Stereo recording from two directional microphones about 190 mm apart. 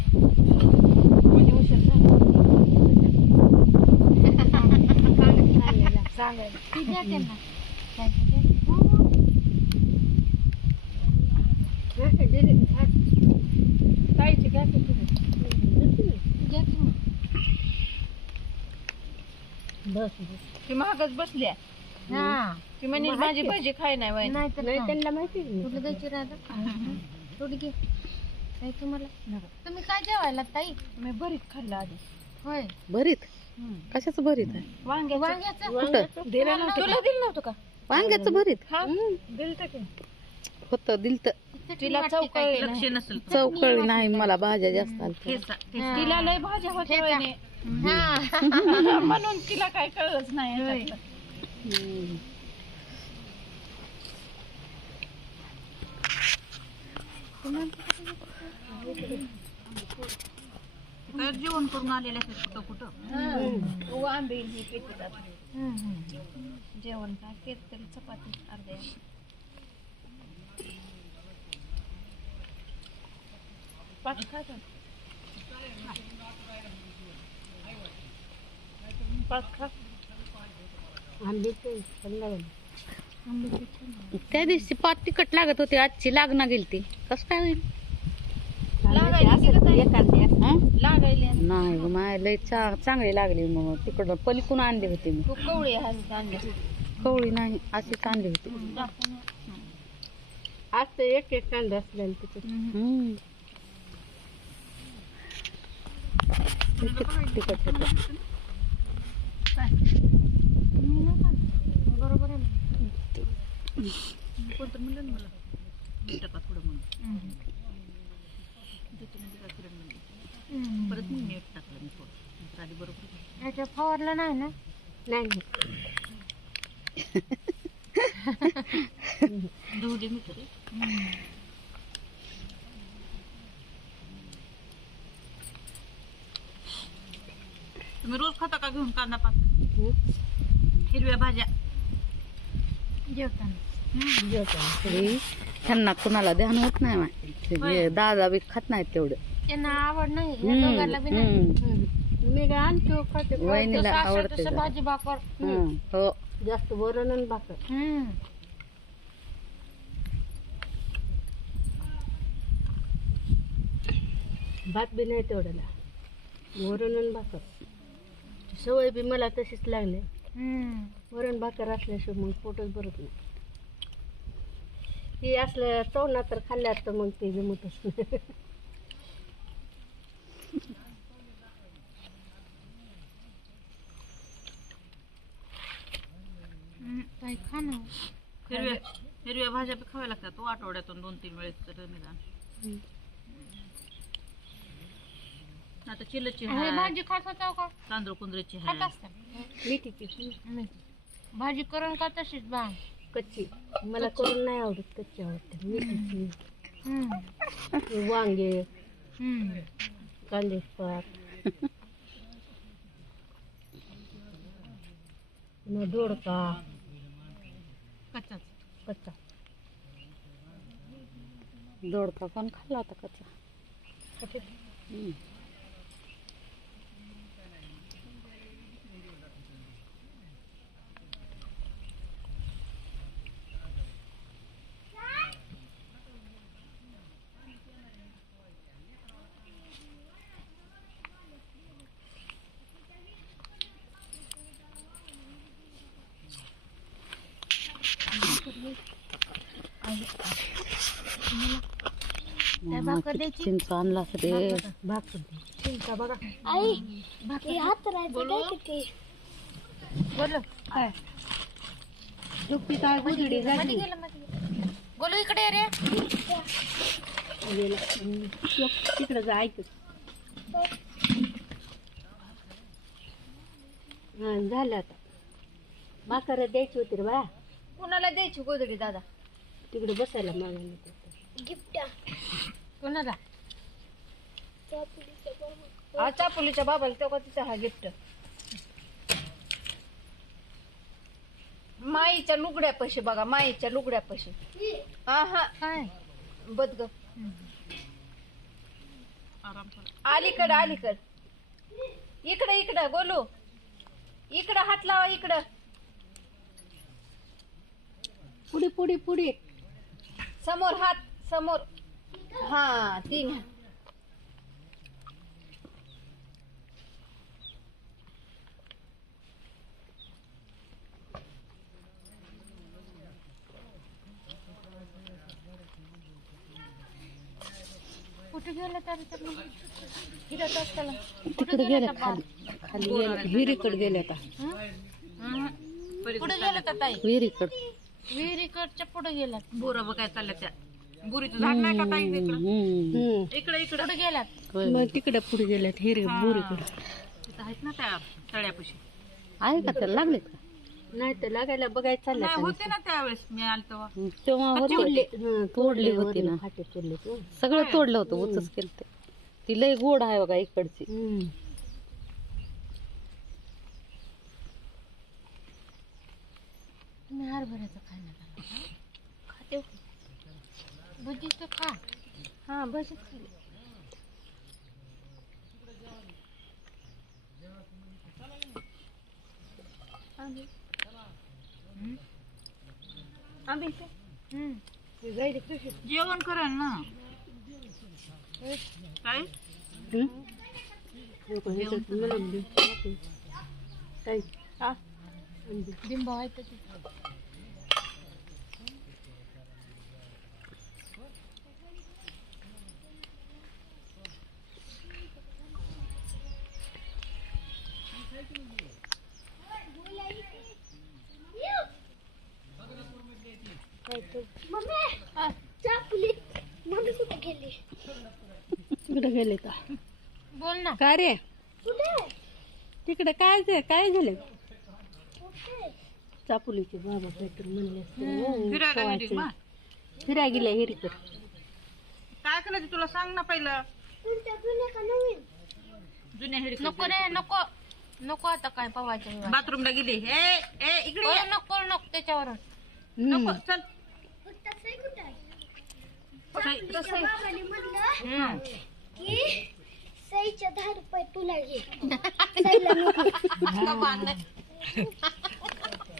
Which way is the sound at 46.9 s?
20° left (ahead or behind).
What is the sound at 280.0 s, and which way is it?
Speech, 35° left (ahead or behind).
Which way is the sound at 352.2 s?
10° left (ahead or behind).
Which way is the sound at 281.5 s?
20° left (ahead or behind).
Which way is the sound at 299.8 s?
15° right (ahead or behind).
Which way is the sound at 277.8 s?
15° right (ahead or behind).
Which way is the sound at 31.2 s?
10° right (ahead or behind).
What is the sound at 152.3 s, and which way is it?
Speech, 15° left (ahead or behind).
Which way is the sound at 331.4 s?
20° left (ahead or behind).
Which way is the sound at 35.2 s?
15° left (ahead or behind).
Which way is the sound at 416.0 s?
45° right (ahead or behind).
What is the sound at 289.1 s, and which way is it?
Typewriter, 50° left (ahead or behind).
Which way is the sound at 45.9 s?
5° right (ahead or behind).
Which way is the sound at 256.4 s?
25° left (ahead or behind).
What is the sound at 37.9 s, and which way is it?
A woman's voice, 20° right (ahead or behind).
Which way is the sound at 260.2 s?
10° left (ahead or behind).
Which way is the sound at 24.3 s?
15° left (ahead or behind).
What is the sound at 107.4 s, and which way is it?
Speech, 15° right (ahead or behind).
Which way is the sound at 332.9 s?
10° left (ahead or behind).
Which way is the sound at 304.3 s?
15° right (ahead or behind).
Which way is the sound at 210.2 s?
20° left (ahead or behind).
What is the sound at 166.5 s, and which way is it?
Speech, 10° left (ahead or behind).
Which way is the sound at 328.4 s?
10° left (ahead or behind).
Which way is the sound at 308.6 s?
35° left (ahead or behind).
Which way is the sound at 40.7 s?
25° right (ahead or behind).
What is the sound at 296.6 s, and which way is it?
A woman's voice, 15° right (ahead or behind).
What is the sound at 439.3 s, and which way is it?
Speech, 10° left (ahead or behind).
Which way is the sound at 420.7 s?
50° left (ahead or behind).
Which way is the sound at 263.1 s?
40° left (ahead or behind).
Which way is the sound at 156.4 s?
20° left (ahead or behind).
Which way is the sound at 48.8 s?
10° right (ahead or behind).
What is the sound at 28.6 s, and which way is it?
A woman's voice, 15° left (ahead or behind).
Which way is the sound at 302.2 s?
15° right (ahead or behind).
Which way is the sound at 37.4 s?
30° right (ahead or behind).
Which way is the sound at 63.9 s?
10° right (ahead or behind).